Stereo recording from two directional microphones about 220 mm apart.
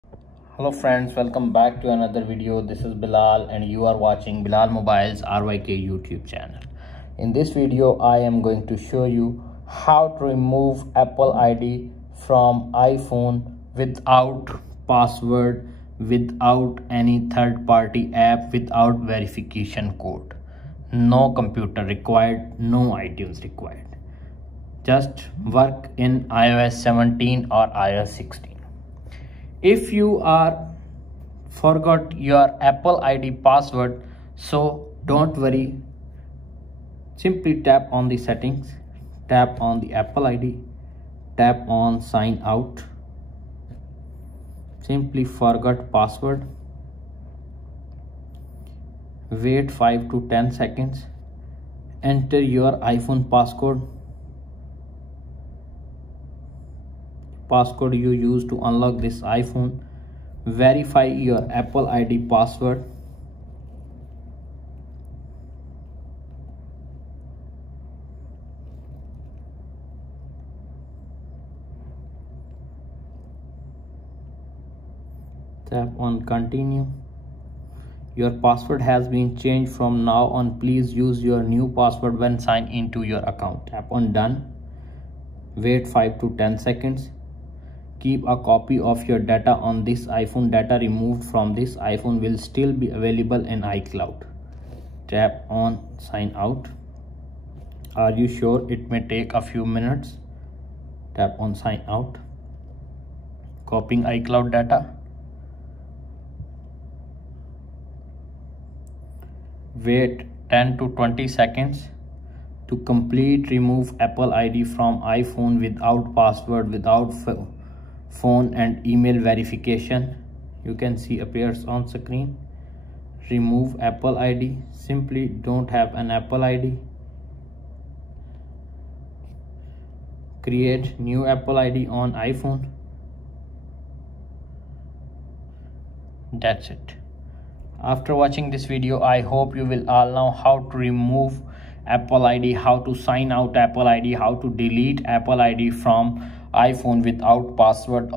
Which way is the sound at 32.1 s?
Centre (ahead or behind).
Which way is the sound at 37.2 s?
10° right (ahead or behind).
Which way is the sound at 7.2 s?
20° left (ahead or behind).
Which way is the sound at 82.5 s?
5° right (ahead or behind).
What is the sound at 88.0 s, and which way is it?
Speech, 15° right (ahead or behind).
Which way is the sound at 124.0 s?
15° right (ahead or behind).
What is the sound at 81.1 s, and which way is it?
Speech, 45° right (ahead or behind).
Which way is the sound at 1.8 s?
25° left (ahead or behind).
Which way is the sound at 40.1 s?
10° right (ahead or behind).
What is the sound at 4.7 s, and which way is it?
Speech, centre (ahead or behind).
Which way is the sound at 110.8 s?
Centre (ahead or behind).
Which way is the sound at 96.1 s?
15° right (ahead or behind).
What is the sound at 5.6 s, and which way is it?
Speech, 20° right (ahead or behind).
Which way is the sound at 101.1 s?
15° right (ahead or behind).